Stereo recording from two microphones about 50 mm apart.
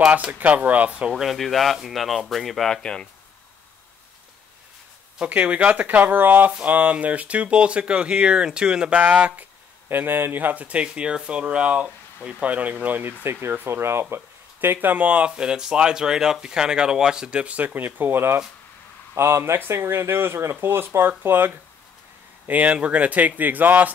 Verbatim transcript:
plastic cover off. So we're going to do that, and then I'll bring you back in. Okay, we got the cover off. Um, there's two bolts that go here and two in the back, and then you have to take the air filter out. Well, you probably don't even really need to take the air filter out, but take them off, and it slides right up. You kind of got to watch the dipstick when you pull it up. Um, next thing we're going to do is we're going to pull the spark plug, and we're going to take the exhaust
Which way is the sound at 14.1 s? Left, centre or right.
Right.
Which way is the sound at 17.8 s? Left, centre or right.
Right.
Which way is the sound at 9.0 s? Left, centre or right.
Right.